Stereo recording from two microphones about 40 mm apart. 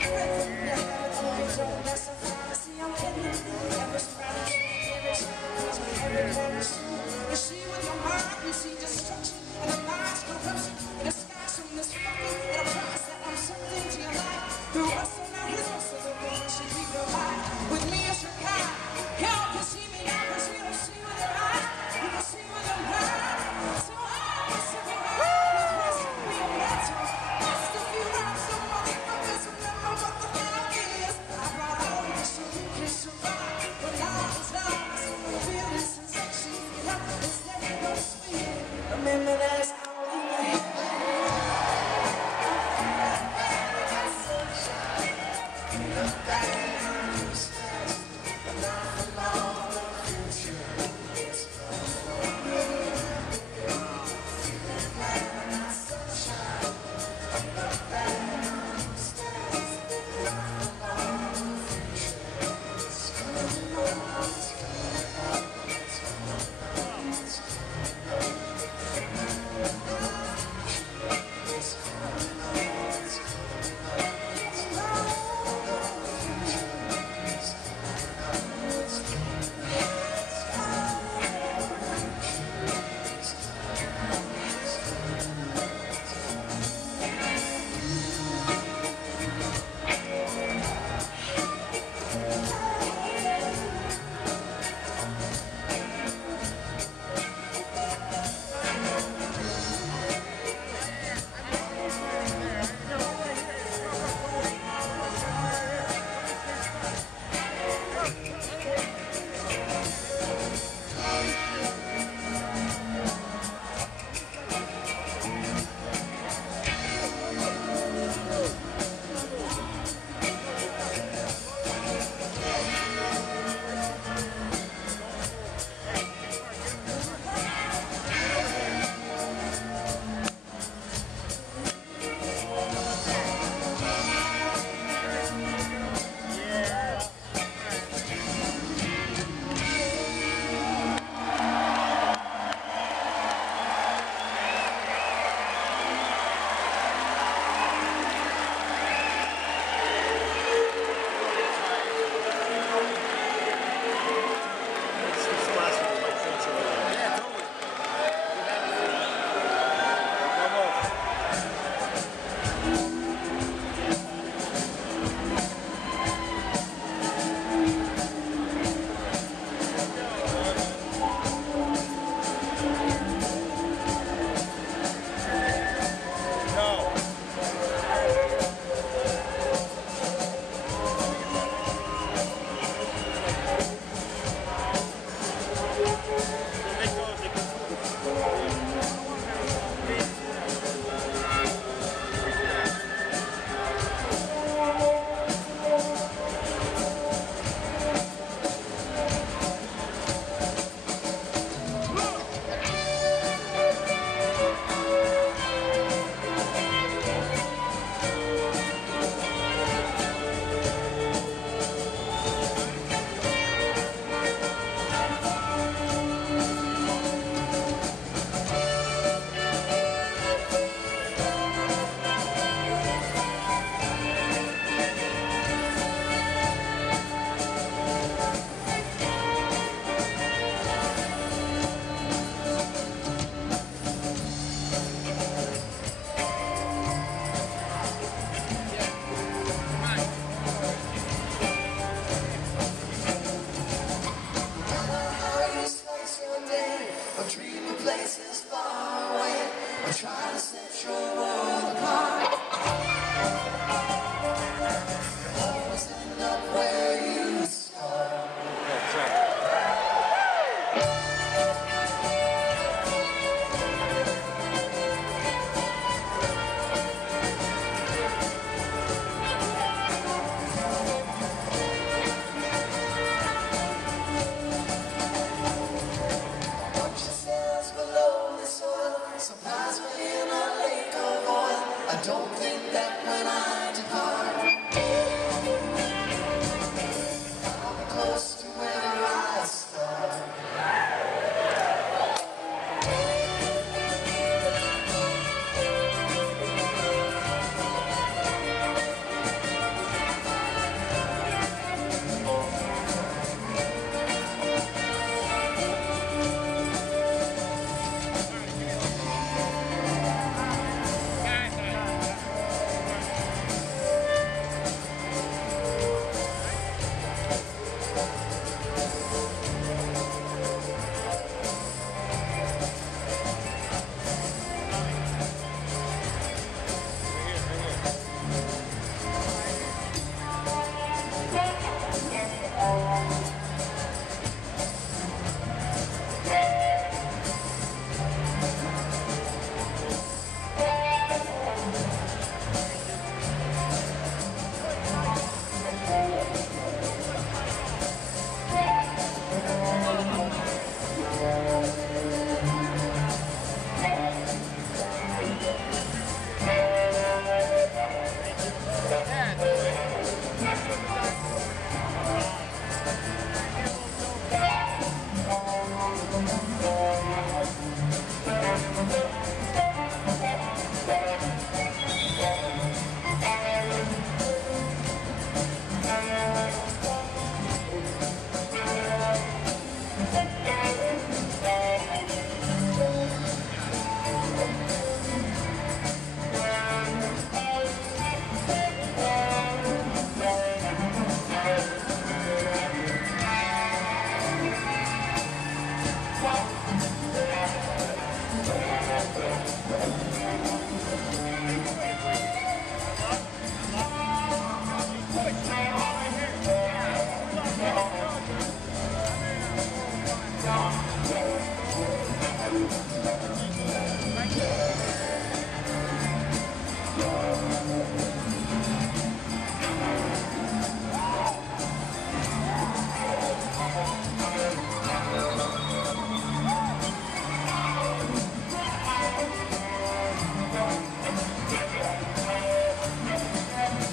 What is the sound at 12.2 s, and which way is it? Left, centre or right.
Music, centre.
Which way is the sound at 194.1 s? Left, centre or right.
Centre.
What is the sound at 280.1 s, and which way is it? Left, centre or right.
Music, left.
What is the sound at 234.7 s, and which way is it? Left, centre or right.
Music, centre.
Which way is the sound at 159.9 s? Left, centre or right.
Centre.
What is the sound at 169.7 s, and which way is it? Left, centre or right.
Music, centre.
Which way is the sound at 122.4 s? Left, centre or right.
Centre.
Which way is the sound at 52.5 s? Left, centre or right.
Centre.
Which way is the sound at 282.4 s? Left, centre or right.
Left.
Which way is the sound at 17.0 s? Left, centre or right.
Centre.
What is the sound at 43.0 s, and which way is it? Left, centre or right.
Music, centre.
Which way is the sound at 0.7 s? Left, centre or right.
Centre.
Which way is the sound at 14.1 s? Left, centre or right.
Centre.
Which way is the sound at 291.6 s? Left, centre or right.
Centre.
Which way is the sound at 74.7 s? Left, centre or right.
Centre.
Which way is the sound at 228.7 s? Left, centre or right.
Centre.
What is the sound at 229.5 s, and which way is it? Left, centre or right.
Music, centre.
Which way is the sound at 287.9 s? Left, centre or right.
Left.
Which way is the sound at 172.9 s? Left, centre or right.
Centre.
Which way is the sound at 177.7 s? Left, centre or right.
Centre.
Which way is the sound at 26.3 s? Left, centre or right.
Centre.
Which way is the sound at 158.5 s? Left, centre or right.
Centre.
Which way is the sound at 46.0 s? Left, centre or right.
Centre.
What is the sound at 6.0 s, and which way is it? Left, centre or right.
Music, centre.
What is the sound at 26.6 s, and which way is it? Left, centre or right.
Crowd, left.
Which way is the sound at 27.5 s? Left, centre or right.
Centre.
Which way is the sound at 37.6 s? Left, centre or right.
Centre.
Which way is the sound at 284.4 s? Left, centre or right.
Centre.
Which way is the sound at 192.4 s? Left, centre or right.
Centre.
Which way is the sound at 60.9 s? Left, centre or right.
Centre.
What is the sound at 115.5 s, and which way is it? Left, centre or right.
Music, centre.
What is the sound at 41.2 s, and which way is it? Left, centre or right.
Music, centre.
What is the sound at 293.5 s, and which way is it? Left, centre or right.
Music, centre.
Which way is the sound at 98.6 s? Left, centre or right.
Centre.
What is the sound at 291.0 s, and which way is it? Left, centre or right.
Vehicle, centre.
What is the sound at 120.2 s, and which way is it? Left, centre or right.
Music, centre.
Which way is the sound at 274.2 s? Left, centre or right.
Centre.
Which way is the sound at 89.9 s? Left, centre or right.
Centre.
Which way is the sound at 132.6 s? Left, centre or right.
Centre.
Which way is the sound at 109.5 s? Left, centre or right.
Centre.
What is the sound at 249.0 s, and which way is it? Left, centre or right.
Music, centre.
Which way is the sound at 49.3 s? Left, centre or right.
Centre.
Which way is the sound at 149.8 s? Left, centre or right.
Centre.